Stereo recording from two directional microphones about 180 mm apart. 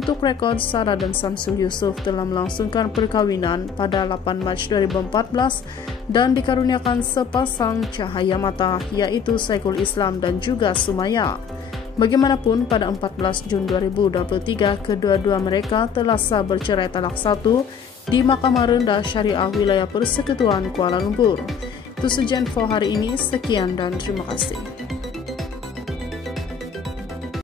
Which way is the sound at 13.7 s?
25° left (ahead or behind).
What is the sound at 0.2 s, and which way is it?
Speech, 25° left (ahead or behind).